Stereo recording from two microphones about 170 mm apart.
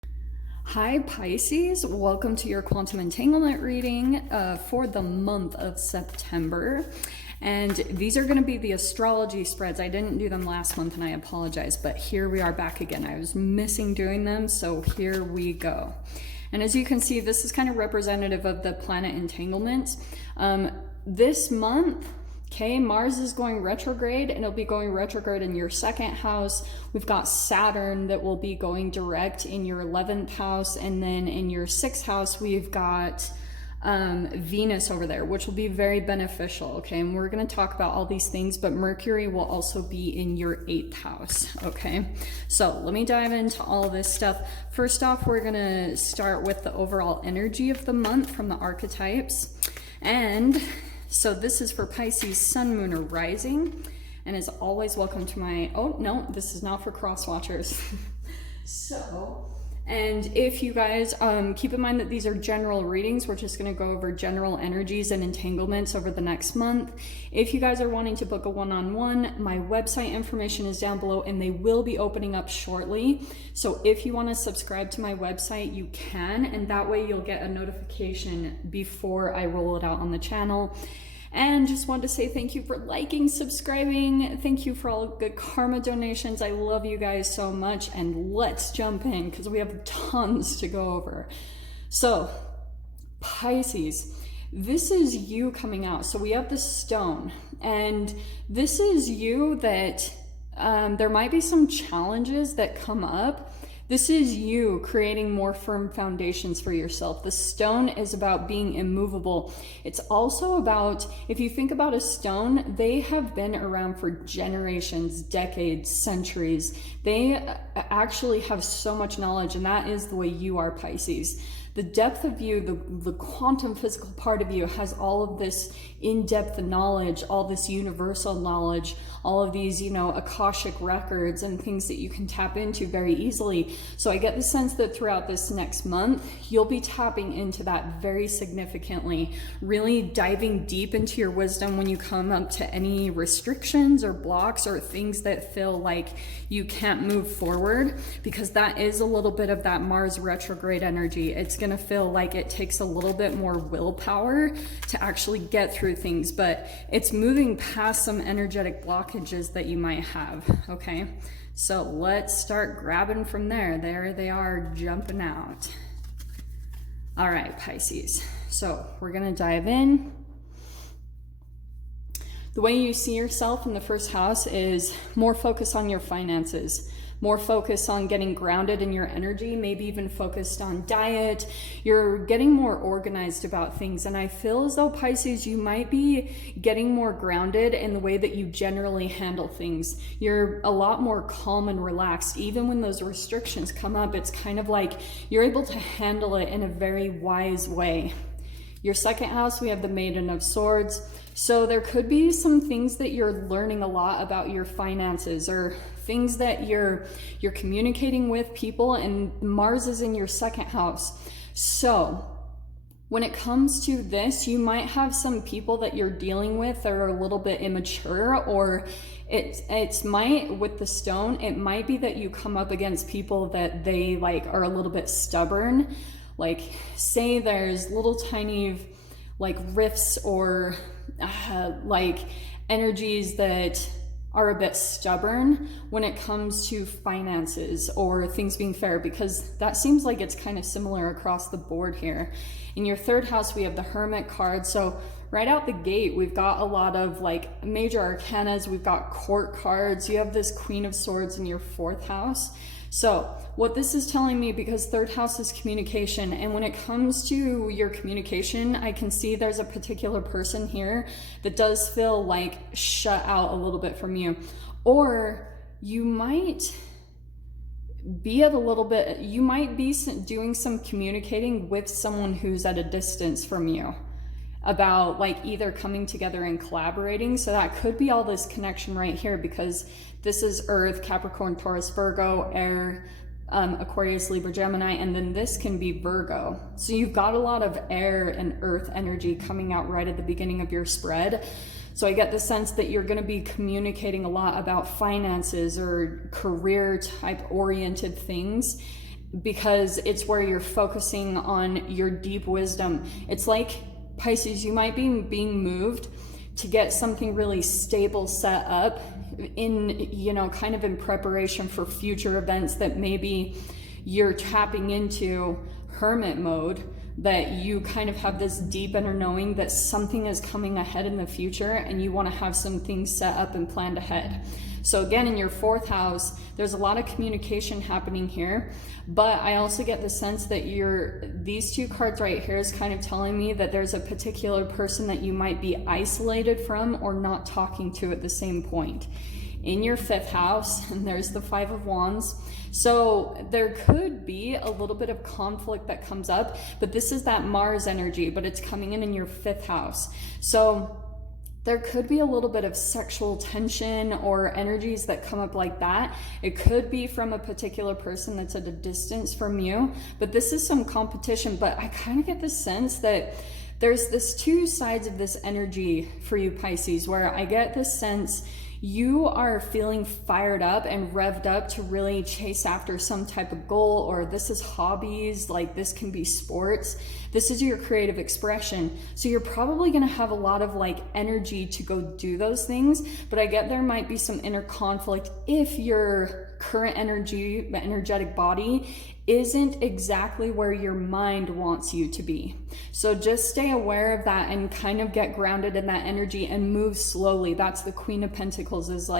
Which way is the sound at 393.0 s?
40° left (ahead or behind).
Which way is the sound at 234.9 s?
40° left (ahead or behind).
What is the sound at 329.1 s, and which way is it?
A woman's voice, 45° left (ahead or behind).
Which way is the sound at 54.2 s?
65° left (ahead or behind).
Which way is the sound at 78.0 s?
90° left.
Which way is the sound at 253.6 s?
40° left (ahead or behind).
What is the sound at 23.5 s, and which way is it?
A woman's voice, 40° left (ahead or behind).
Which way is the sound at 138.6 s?
65° left (ahead or behind).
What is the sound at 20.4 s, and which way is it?
A woman's voice, 50° left (ahead or behind).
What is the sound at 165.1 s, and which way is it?
A woman's voice, 75° left (ahead or behind).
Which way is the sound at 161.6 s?
75° left (ahead or behind).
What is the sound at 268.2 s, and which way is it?
A woman's voice, 45° left (ahead or behind).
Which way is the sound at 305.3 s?
35° left (ahead or behind).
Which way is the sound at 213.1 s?
40° left (ahead or behind).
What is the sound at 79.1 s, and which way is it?
A woman's voice, 40° left (ahead or behind).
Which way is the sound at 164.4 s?
80° left.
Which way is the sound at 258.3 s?
45° left (ahead or behind).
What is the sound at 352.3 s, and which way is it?
A woman's voice, 40° left (ahead or behind).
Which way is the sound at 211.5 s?
40° left (ahead or behind).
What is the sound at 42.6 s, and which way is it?
A woman's voice, 75° left (ahead or behind).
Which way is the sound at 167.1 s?
70° left (ahead or behind).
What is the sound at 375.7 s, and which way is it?
A woman's voice, 40° left (ahead or behind).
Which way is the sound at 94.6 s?
35° left (ahead or behind).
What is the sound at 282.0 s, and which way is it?
A woman's voice, 35° left (ahead or behind).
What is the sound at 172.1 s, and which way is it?
A woman's voice, 40° left (ahead or behind).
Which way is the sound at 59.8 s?
65° left (ahead or behind).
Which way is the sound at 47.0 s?
75° left (ahead or behind).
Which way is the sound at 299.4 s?
35° left (ahead or behind).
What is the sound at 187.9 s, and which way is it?
A woman's voice, 50° left (ahead or behind).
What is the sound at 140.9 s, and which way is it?
A woman's voice, 75° left (ahead or behind).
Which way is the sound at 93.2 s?
40° left (ahead or behind).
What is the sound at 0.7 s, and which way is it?
A woman's voice, 55° left (ahead or behind).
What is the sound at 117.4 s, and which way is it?
Speech, 40° left (ahead or behind).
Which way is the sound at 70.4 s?
40° left (ahead or behind).